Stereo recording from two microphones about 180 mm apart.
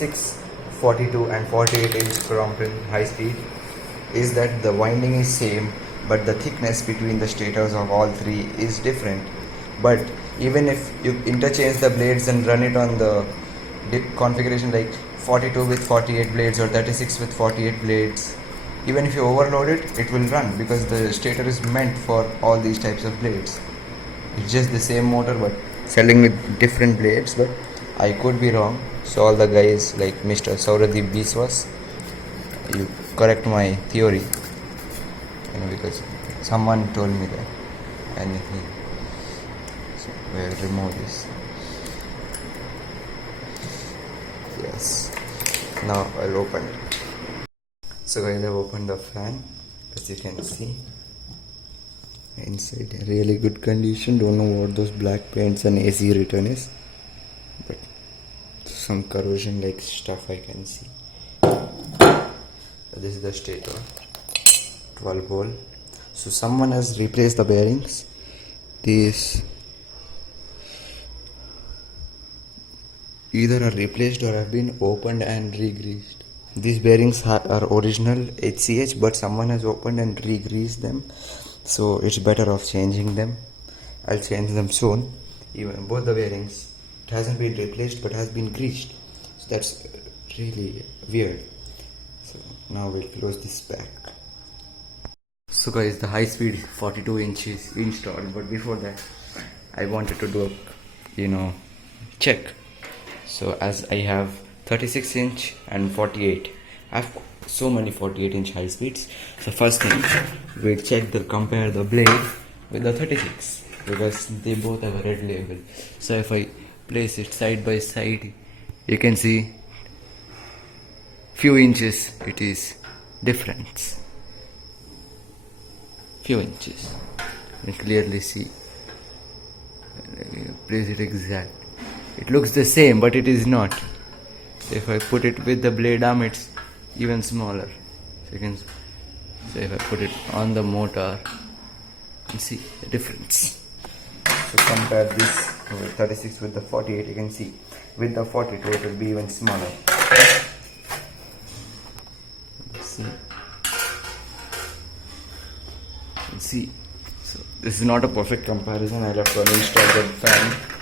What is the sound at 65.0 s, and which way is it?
Speech, 20° left (ahead or behind).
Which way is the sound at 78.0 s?
5° left (ahead or behind).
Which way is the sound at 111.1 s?
30° left (ahead or behind).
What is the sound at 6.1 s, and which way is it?
Speech, centre (ahead or behind).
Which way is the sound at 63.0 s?
20° left (ahead or behind).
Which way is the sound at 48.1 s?
20° left (ahead or behind).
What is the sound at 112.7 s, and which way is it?
Speech, 25° left (ahead or behind).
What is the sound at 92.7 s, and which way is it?
Speech, 40° left (ahead or behind).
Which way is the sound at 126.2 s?
35° left (ahead or behind).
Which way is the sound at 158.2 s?
40° left (ahead or behind).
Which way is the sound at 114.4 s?
40° left (ahead or behind).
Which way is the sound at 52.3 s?
60° left (ahead or behind).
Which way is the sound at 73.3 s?
65° left (ahead or behind).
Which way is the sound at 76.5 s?
45° left (ahead or behind).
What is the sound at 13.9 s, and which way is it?
A man's voice, 10° right (ahead or behind).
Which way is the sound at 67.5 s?
35° left (ahead or behind).